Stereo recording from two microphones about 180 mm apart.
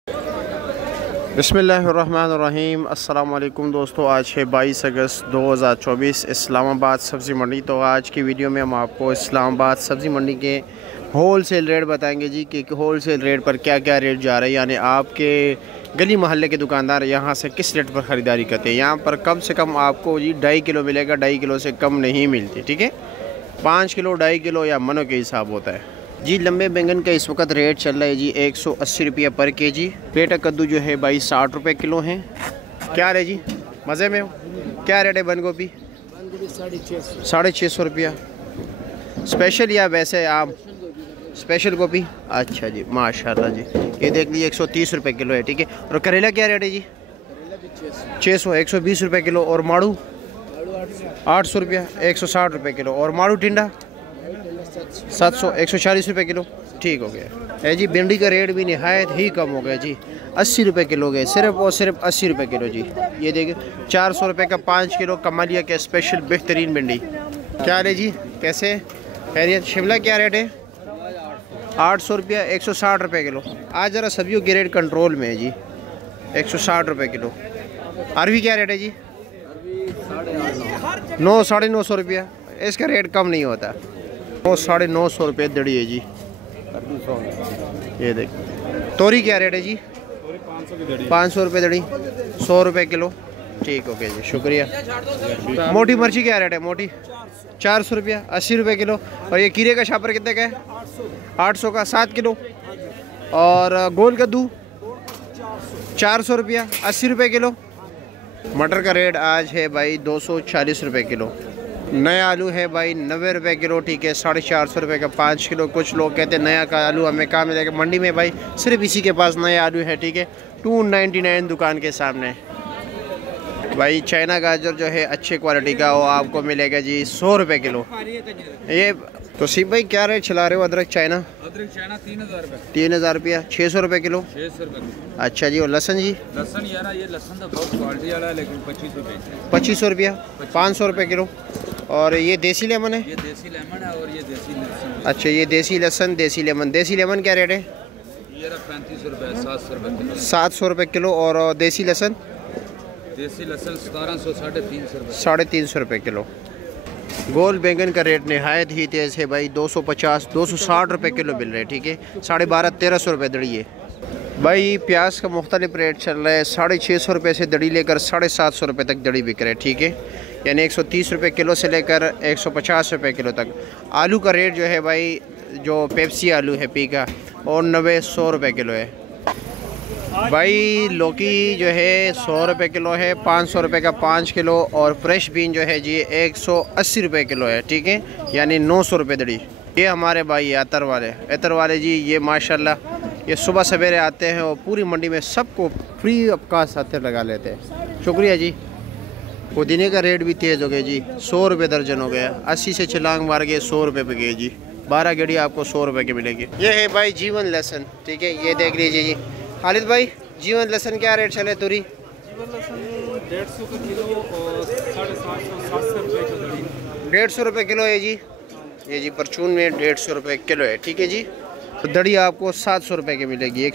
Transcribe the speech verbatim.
बिस्मिल्लाहिर्रहमानिर्रहीम। अस्सलाम वालेकुम दोस्तों, आज है बाईस अगस्त दो हज़ार चौबीस, इस्लामाबाद सब्ज़ी मंडी। तो आज की वीडियो में हम आपको इस्लामाबाद सब्ज़ी मंडी के होल सेल रेट बताएंगे जी कि होल सेल रेट पर क्या क्या रेट जा रहा है, यानी आपके गली मोहल्ले के दुकानदार यहाँ से किस रेट पर ख़रीदारी करते हैं। यहाँ पर कम से कम आपको जी ढाई किलो मिलेगा, ढाई किलो से कम नहीं मिलती, ठीक है। पाँच किलो ढाई किलो या मनों के हिसाब होता है जी। लंबे बैंगन का इस वक्त रेट चल रहा है जी एक सौ अस्सी रुपया पर केजी। पेटा कद्दू जो है भाई साठ रुपये किलो है। क्या रेट जी, मज़े में हो? क्या रेट है बंद गोभी? साढ़े छः सौ रुपया स्पेशल या वैसे आप स्पेशल गोभी? अच्छा जी, माशाल्लाह जी। ये देख लीजिए एक सौ तीस रुपये किलो है, ठीक है। और करेला क्या रेट है जी? छः सौ एक सौ बीस रुपये किलो। और माड़ू आठ सौ रुपया एक सौ साठ रुपये किलो। और माड़ू टिंडा सात सौ एक सौ चालीस रुपये किलो, ठीक हो गया है जी। भिंडी का रेट भी नहायत ही कम हो गया जी, अस्सी रुपये किलो गए, सिर्फ और सिर्फ अस्सी रुपये किलो जी। ये देखिए चार सौ रुपये का पाँच किलो कमालिया के स्पेशल बेहतरीन भिंडी। क्या रेट जी, कैसे खैरियत? शिमला क्या रेट है? आठ सौ रुपया एक सौ साठ रुपये किलो। आज ज़रा सब्जियों की रेट कंट्रोल में है जी, एक सौ साठ रुपये किलो। अरवी क्या रेट है जी? नौ साढ़े नौ सौ रुपया, इसका रेट कम नहीं होता। नौ साढ़े नौ सौ रुपये दड़ी है जी। ये देख तोरी क्या रेट है जी? पाँच सौ रुपये दड़ी, सौ रुपये किलो, ठीक हो गया जी, शुक्रिया। मोटी मिर्ची क्या रेट है? मोटी चार सौ रुपया अस्सी रुपये किलो। और ये कीरे का शापर कितने का है? आठ सौ का सात किलो। और गोल कद्दू चार सौ रुपया अस्सी रुपये किलो। मटर का रेट आज है भाई दो सौ चालीस रुपये किलो। नया आलू है भाई नब्बे रुपये किलो, ठीक है, साढ़े चार सौ रुपये का पाँच किलो। कुछ लोग कहते हैं नया का आलू हमें कहाँ मिलेगा? मंडी में भाई सिर्फ इसी के पास नया आलू है, ठीक है, टू नाइन्टी नाइन दुकान के सामने। भाई चाइना गाजर जो है अच्छे क्वालिटी का वो आपको मिलेगा जी सौ रुपये किलो। ये तो सिर्फ भाई क्या रेट चला रहे हो? अदरक चाइना अदरक चाइना तीन हज़ार रुपये तीन हज़ार रुपया छः सौ रुपये किलो। अच्छा जी। और लहसन जी? लहसन यार ये लहसन तो बहुत क्वालिटी वाला है, लेकिन पच्चीस रुपये पच्चीस सौ रुपया पाँच सौ रुपये किलो। और ये देसी लेमन है? ये देसी लेमन है और ये देसी लहसुन। अच्छा, ये देसी लहसुन देसी लेमन। देसी लेमन क्या रेट है? ये पैंतीस रुपये सात सौ रुपये किलो सात सौ रुपये किलो। और देसी लहसुन? देसी लहसुन सतारह सौ साढ़े तीन सौ रुपये साढ़े तीन सौ रुपये किलो। गोल बैंगन का रेट नहायत ही तेज़ है भाई, दो सौ पचास दो सौ साठ रुपये किलो मिल रहे हैं, ठीक है, साढ़े बारह तेरह सौ रुपये दड़ी है भाई। प्याज का मुख्तलिफ रेट चल रहा है, साढ़े छः सौ रुपये से दड़ी लेकर साढ़े सात सौ रुपये तक दड़ी बिक रहे हैं, ठीक है, यानी एक सौ तीस रुपये किलो से लेकर एक सौ पचास रुपये किलो तक। आलू का रेट जो है भाई, जो पेप्सी आलू है पी का, और नब्बे सौ रुपये किलो है भाई। लौकी जो है सौ रुपये किलो है, पाँच सौ रुपये का पाँच किलो। और फ्रेश बीन जो है जी एक सौ अस्सी रुपये किलो है, ठीक है, यानी नौ सौ रुपये दड़ी। ये हमारे भाई अतर वाले अतर वाले जी, ये माशाल्लाह ये सुबह सवेरे आते हैं और पूरी मंडी में सबको फ्री ऑफ कास्ट अतर लगा लेते हैं, शुक्रिया जी। पुदीने का रेट भी तेज़ हो गया जी, सौ रुपये दर्जन हो गया, अस्सी से छलांग मार के सौ रुपये पे गए जी। बारह गेड़ी आपको सौ रुपये की मिलेगी। ये है भाई जीवन लहसुन, ठीक है, ये देख लीजिए जी। खालिद भाई जीवन लहसुन क्या रेट चले? तुरी जीवन लहसुन डेढ़ सौ का किलो और साढ़े सात सौ सात सौ रुपये किलो। डेढ़ सौ रुपये किलो है जी, ये जी परचून में डेढ़ सौ रुपये किलो है, ठीक है जी। तो दड़ी आपको सात सौ रुपये की मिलेगी। एक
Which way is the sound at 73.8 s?
30° left (ahead or behind).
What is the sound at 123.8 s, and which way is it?
Speech, 5° left (ahead or behind).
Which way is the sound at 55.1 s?
30° left (ahead or behind).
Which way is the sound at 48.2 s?
20° left (ahead or behind).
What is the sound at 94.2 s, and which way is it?
A man's voice, 30° left (ahead or behind).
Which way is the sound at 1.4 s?
20° right (ahead or behind).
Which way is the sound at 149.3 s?
5° left (ahead or behind).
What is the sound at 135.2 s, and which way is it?
Speech, 10° left (ahead or behind).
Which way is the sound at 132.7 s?
15° left (ahead or behind).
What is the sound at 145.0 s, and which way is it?
Speech, 20° left (ahead or behind).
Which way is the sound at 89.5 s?
30° left (ahead or behind).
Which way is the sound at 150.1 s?
10° left (ahead or behind).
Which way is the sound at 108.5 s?
5° left (ahead or behind).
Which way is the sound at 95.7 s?
20° left (ahead or behind).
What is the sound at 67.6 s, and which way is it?
Speech, 5° left (ahead or behind).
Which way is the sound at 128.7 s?
15° left (ahead or behind).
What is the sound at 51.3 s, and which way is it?
A man's voice, 30° left (ahead or behind).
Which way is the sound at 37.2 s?
35° left (ahead or behind).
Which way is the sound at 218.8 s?
5° left (ahead or behind).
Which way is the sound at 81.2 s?
20° left (ahead or behind).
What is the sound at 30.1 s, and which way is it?
Speech, 25° left (ahead or behind).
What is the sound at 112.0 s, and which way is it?
Speech, 5° left (ahead or behind).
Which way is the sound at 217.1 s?
20° left (ahead or behind).